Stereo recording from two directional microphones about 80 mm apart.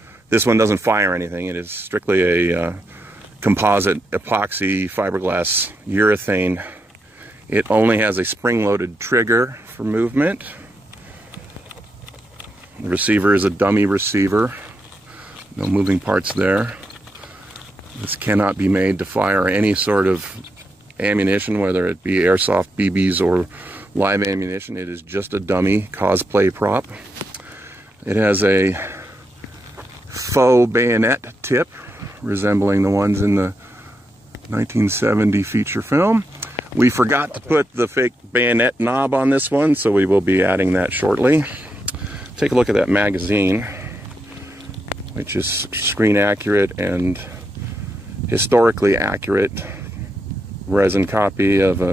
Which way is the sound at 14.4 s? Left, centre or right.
Right.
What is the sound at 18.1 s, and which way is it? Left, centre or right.
Speech, right.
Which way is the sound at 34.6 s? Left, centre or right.
Right.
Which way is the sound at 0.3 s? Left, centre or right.
Right.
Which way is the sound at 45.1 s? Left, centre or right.
Right.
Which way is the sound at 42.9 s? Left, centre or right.
Right.